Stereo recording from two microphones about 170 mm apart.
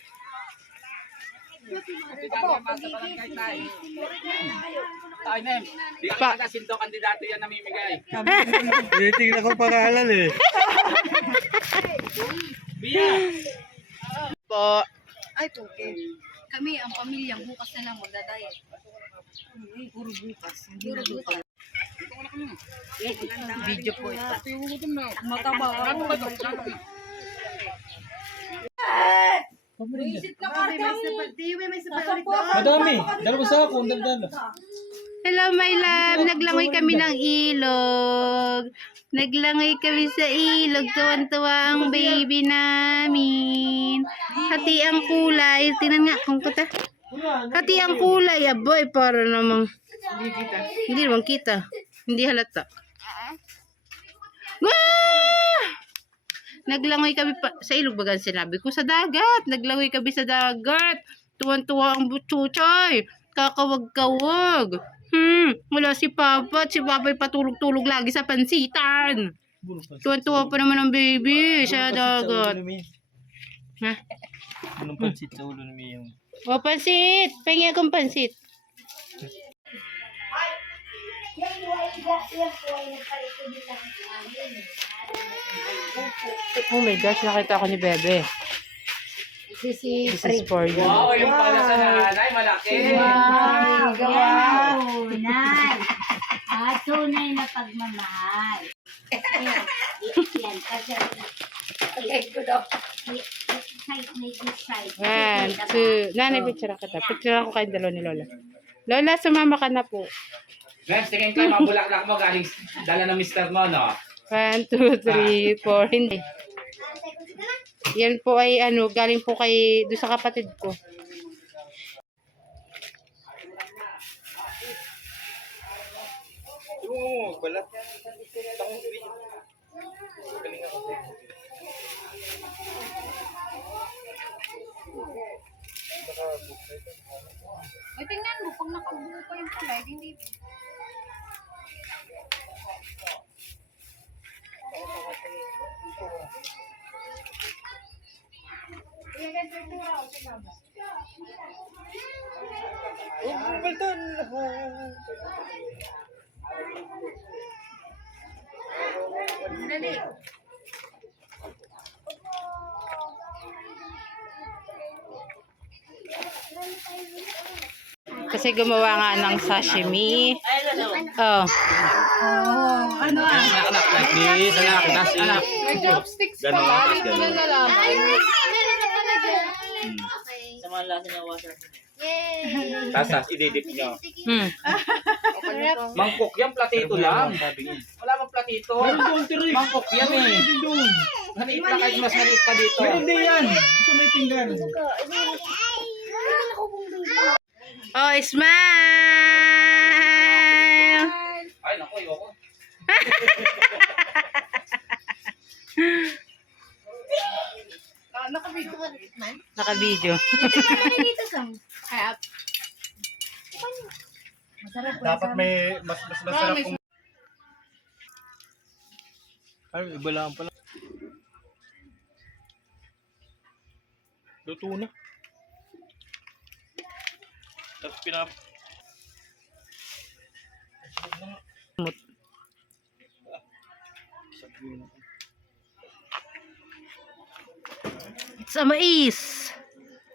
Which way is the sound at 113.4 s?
60° right (ahead or behind).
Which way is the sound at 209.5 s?
5° right (ahead or behind).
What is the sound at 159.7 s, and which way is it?
Speech, 80° left.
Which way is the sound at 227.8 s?
50° right (ahead or behind).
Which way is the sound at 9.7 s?
70° right (ahead or behind).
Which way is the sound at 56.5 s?
5° left (ahead or behind).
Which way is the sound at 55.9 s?
15° right (ahead or behind).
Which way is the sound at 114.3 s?
5° right (ahead or behind).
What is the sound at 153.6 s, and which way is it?
Speech, 25° right (ahead or behind).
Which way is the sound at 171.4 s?
25° left (ahead or behind).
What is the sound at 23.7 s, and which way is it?
Speech, 15° left (ahead or behind).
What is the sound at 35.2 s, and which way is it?
Child singing, 5° left (ahead or behind).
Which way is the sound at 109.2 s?
Centre (ahead or behind).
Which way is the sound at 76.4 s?
40° right (ahead or behind).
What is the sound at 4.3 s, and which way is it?
Speech, 45° right (ahead or behind).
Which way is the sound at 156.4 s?
65° left (ahead or behind).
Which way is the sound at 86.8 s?
5° right (ahead or behind).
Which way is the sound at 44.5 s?
5° left (ahead or behind).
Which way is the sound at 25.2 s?
10° left (ahead or behind).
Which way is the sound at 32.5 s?
60° left (ahead or behind).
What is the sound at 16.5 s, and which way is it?
Speech, 60° right (ahead or behind).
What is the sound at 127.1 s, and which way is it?
Speech, 15° right (ahead or behind).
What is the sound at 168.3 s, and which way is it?
Speech, 5° right (ahead or behind).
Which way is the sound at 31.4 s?
25° right (ahead or behind).